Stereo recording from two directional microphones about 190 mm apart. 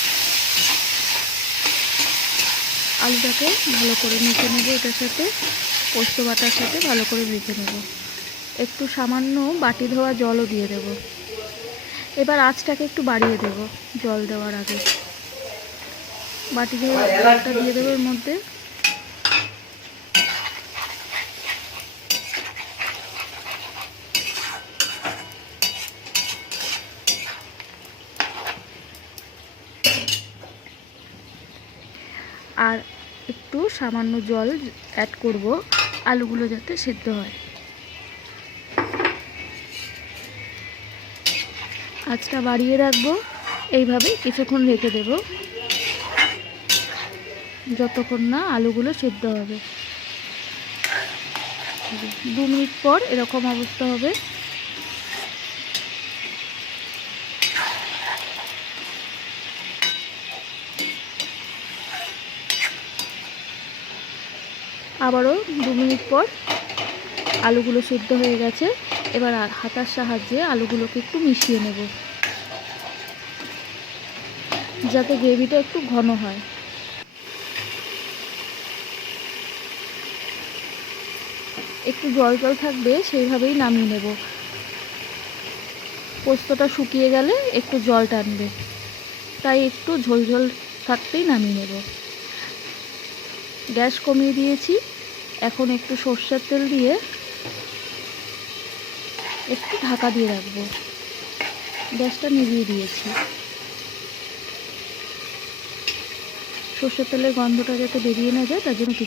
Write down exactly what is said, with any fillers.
আলুটাকে ভালো করে মেখে নেব, এটার সাথে পোস্ত বাটার সাথে ভালো করে মেখে নেব। একটু সামান্য বাটি ধোয়া জলও দিয়ে দেব। এবার আঁচটাকে একটু বাড়িয়ে দেব জল দেওয়ার আগে। বাটি ধোয়া জলটা দিয়ে দেবো এর মধ্যে। আর একটু সামান্য জল অ্যাড করব আলুগুলো যাতে সেদ্ধ হয়। আঁচটা বাড়িয়ে রাখবো, এইভাবে কিছুক্ষণ রেখে দেব যতক্ষণ না আলুগুলো সেদ্ধ হবে। দু মিনিট পর এরকম অবস্থা হবে। আবারও দু মিনিট পর আলুগুলো সেদ্ধ হয়ে গেছে। এবার হাতার সাহায্যে আলুগুলোকে একটু মিশিয়ে নেব যাতে গ্রেভিটা একটু ঘন হয়। একটু জল জল থাকবে, সেইভাবেই নামিয়ে নেব। পোস্তটা শুকিয়ে গেলে একটু জল টানবে, তাই একটু ঝোল ঝোল থাকতেই নামিয়ে নেব। গ্যাস কমিয়ে দিয়েছি। এখন একটু সরষের তেল দিয়ে একটু ঢাকা দিয়ে রাখবো। গ্যাসটা নিভিয়ে দিয়েছি। সরষের তেলের গন্ধটা যাতে বেরিয়ে না যায় তার জন্য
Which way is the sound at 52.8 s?
15° left (ahead or behind).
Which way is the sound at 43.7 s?
10° left (ahead or behind).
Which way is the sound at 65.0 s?
15° left (ahead or behind).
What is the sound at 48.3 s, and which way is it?
Speech, 15° left (ahead or behind).